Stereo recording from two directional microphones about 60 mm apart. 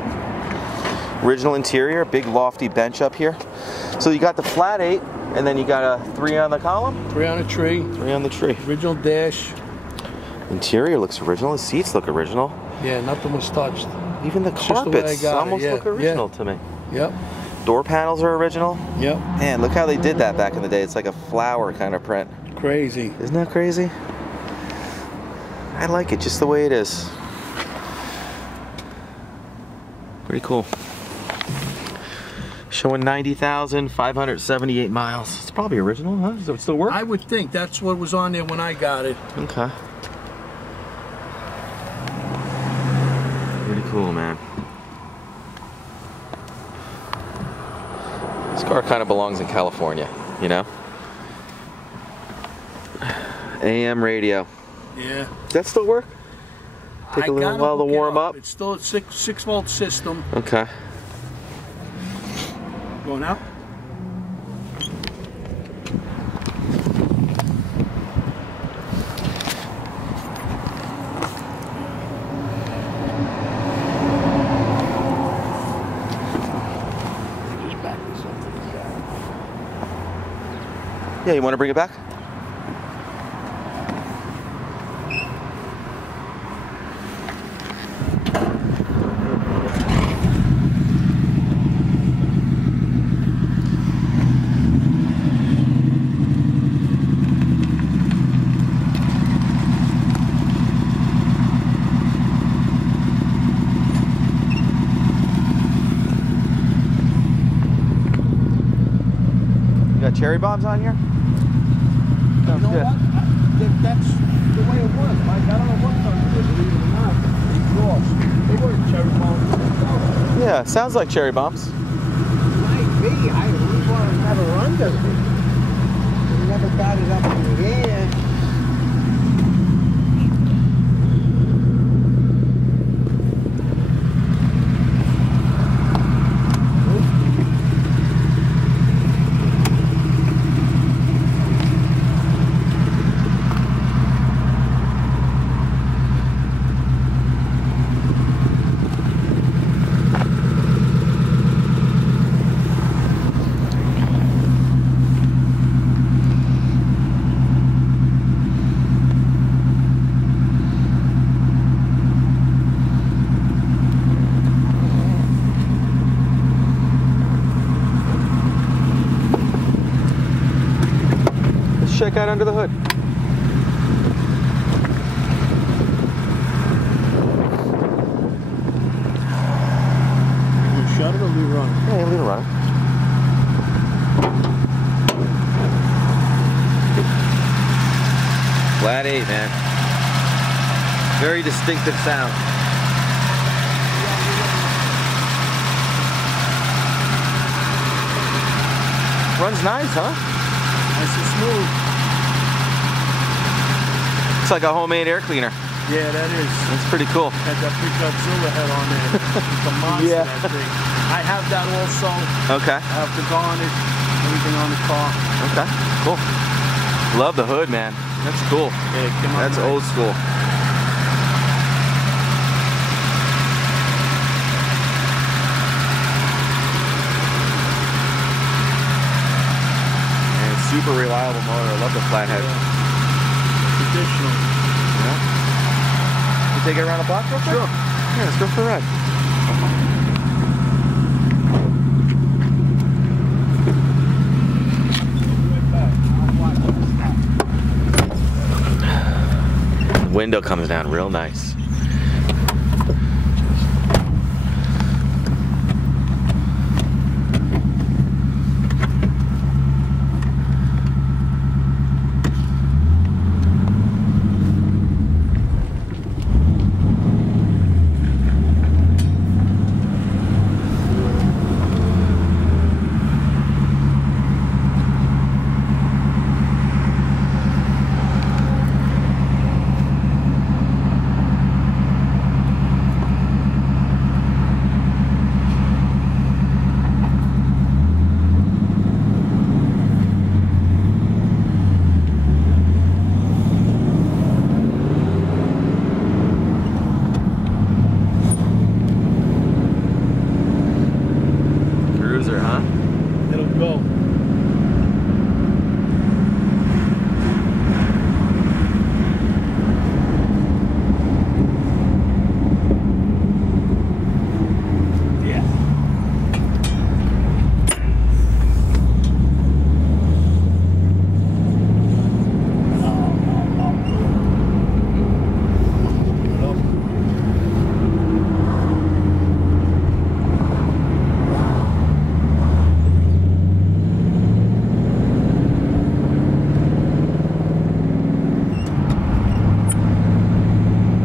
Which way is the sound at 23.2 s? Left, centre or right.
Centre.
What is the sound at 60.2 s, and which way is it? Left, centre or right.
Speech, centre.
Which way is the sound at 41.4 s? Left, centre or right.
Left.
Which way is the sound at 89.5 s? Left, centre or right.
Centre.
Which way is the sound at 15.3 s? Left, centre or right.
Left.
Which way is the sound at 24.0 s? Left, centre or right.
Centre.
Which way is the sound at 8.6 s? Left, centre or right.
Left.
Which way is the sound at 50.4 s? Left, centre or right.
Centre.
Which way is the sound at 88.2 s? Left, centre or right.
Centre.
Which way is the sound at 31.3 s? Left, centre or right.
Right.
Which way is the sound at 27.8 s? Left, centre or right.
Centre.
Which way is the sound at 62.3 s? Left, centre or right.
Centre.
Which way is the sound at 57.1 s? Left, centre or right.
Left.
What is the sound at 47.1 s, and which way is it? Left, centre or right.
Vehicle, left.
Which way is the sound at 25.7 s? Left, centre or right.
Centre.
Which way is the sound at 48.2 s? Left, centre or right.
Left.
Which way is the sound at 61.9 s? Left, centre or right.
Left.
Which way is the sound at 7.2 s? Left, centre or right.
Left.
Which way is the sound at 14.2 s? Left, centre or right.
Centre.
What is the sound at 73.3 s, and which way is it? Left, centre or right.
Vehicle, left.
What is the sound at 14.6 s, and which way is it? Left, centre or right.
Speech, left.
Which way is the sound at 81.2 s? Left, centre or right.
Centre.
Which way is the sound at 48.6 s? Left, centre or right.
Centre.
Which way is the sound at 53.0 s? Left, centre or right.
Centre.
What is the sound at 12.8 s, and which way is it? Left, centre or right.
Speech, left.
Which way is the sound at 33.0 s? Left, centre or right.
Centre.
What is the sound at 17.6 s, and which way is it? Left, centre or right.
Speech, centre.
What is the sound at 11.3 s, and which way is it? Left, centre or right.
Speech, centre.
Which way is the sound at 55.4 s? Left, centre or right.
Centre.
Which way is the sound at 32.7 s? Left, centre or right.
Centre.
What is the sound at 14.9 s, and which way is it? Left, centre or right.
Speech, centre.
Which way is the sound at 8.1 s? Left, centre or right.
Centre.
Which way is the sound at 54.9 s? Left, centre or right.
Left.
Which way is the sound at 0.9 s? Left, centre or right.
Centre.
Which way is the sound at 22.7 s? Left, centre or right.
Left.